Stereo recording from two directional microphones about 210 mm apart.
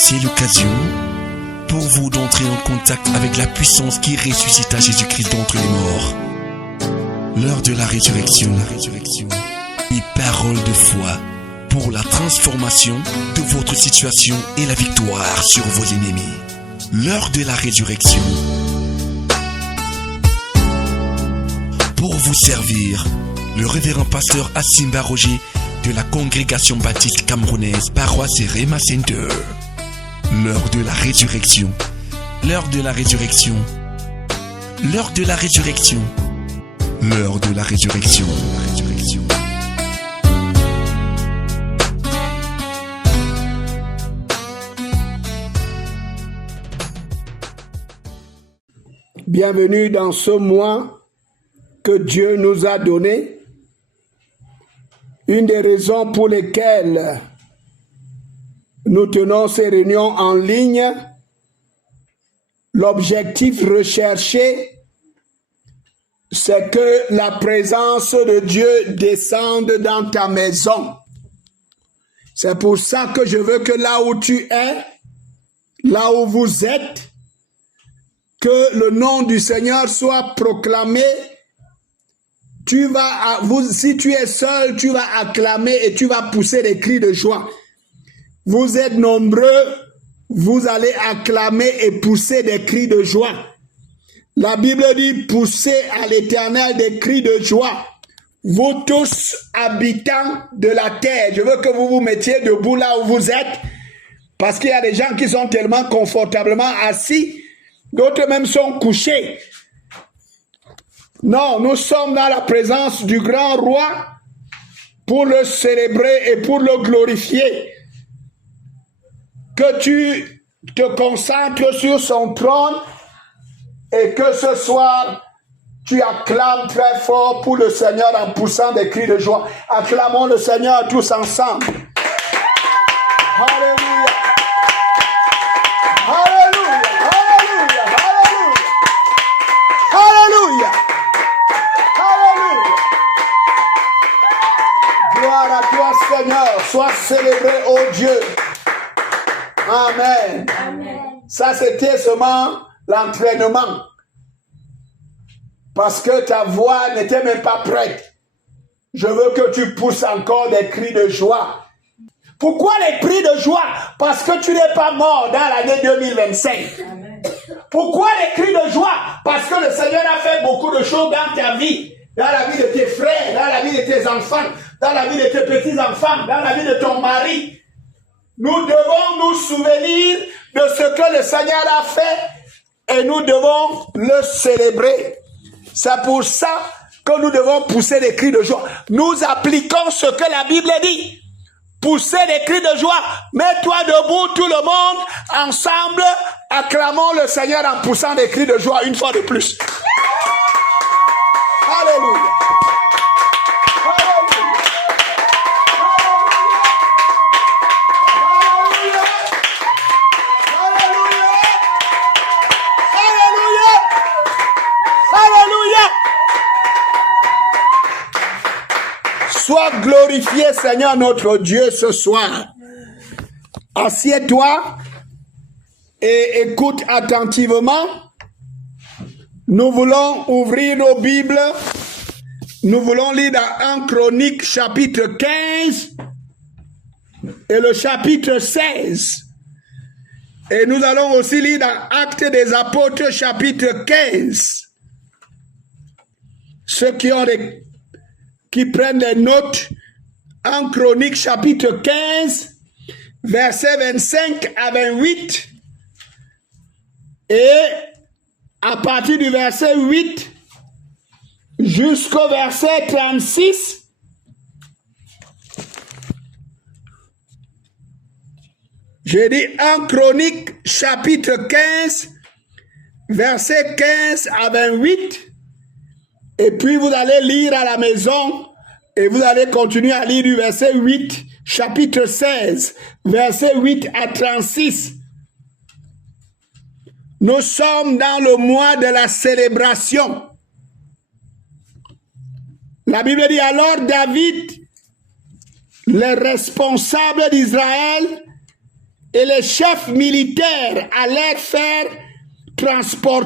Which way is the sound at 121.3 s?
55° right (ahead or behind).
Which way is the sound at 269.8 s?
35° right (ahead or behind).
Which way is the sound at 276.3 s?
35° right (ahead or behind).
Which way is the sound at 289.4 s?
40° right (ahead or behind).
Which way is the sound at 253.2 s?
45° right (ahead or behind).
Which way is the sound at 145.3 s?
20° right (ahead or behind).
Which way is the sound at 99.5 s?
40° right (ahead or behind).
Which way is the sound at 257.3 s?
35° right (ahead or behind).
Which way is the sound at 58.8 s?
25° right (ahead or behind).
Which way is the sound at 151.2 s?
20° right (ahead or behind).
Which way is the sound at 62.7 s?
25° right (ahead or behind).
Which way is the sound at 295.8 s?
35° right (ahead or behind).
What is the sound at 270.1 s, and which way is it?
Speech, 50° right (ahead or behind).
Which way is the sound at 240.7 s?
35° right (ahead or behind).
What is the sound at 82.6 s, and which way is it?
Speech, 15° right (ahead or behind).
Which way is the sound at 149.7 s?
20° right (ahead or behind).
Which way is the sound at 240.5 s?
55° right (ahead or behind).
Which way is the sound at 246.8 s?
35° right (ahead or behind).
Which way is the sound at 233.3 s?
40° right (ahead or behind).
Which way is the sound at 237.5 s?
30° right (ahead or behind).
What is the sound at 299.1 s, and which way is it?
Speech, 35° right (ahead or behind).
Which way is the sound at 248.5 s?
30° right (ahead or behind).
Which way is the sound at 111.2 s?
30° right (ahead or behind).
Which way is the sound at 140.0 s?
20° right (ahead or behind).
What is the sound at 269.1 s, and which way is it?
Speech, 45° right (ahead or behind).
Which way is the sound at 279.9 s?
40° right (ahead or behind).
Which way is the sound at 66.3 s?
30° right (ahead or behind).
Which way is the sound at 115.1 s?
30° right (ahead or behind).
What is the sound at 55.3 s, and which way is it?
A man's voice, 25° right (ahead or behind).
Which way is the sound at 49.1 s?
30° right (ahead or behind).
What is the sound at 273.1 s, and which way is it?
Speech, 50° right (ahead or behind).